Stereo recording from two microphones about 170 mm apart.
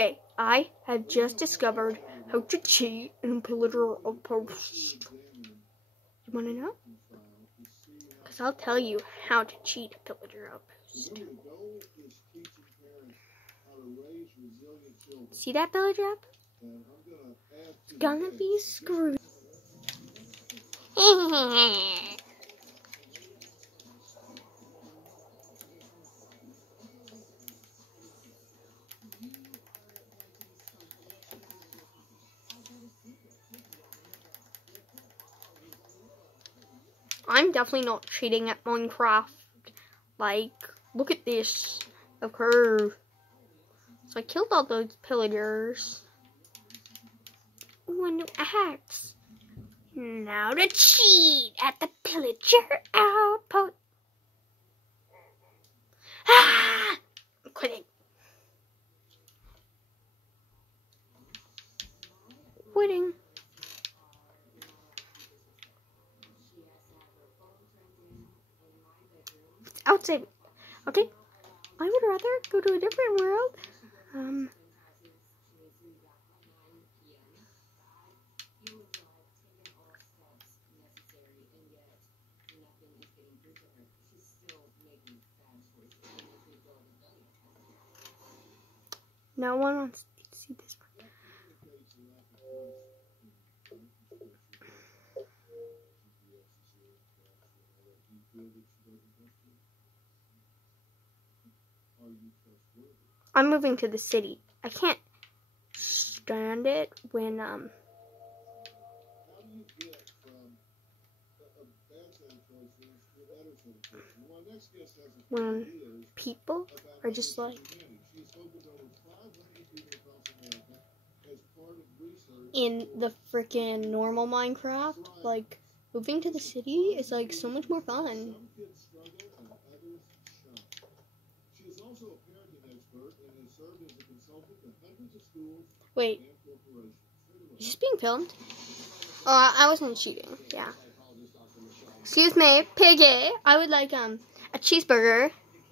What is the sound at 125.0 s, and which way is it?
Speech, 40° right (ahead or behind).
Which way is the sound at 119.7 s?
40° right (ahead or behind).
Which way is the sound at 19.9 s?
40° right (ahead or behind).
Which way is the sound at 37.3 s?
5° right (ahead or behind).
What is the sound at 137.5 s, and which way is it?
A woman's voice, 35° right (ahead or behind).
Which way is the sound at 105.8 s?
10° right (ahead or behind).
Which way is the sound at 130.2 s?
40° right (ahead or behind).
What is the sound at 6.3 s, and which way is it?
A woman's voice, 10° right (ahead or behind).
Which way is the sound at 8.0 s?
5° right (ahead or behind).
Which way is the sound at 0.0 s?
10° right (ahead or behind).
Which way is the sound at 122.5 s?
40° right (ahead or behind).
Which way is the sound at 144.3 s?
10° right (ahead or behind).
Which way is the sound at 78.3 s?
40° right (ahead or behind).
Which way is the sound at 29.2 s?
35° right (ahead or behind).